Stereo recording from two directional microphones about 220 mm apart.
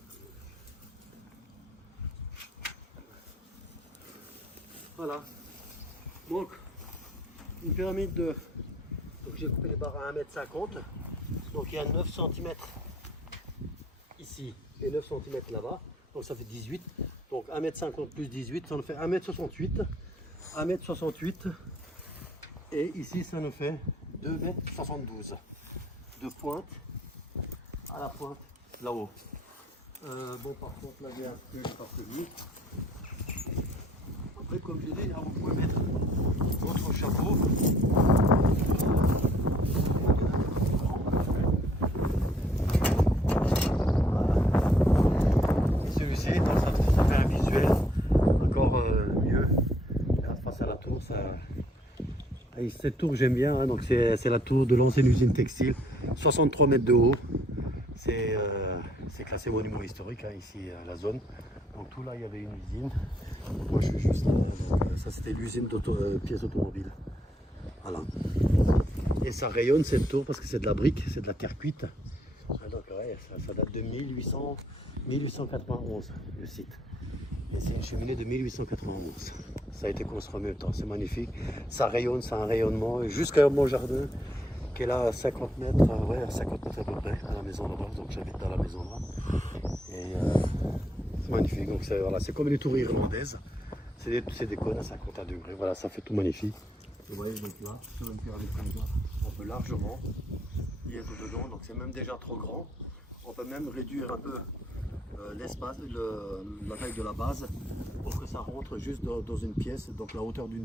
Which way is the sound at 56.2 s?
50° left (ahead or behind).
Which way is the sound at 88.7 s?
5° left (ahead or behind).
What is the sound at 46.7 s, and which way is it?
Vehicle, 10° left (ahead or behind).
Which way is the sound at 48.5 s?
45° left (ahead or behind).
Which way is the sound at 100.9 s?
5° left (ahead or behind).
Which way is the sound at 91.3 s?
45° left (ahead or behind).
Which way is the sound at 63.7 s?
20° left (ahead or behind).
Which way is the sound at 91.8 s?
45° left (ahead or behind).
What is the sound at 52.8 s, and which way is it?
Speech, 50° left (ahead or behind).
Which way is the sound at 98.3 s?
5° left (ahead or behind).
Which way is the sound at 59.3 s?
50° left (ahead or behind).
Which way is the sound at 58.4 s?
50° left (ahead or behind).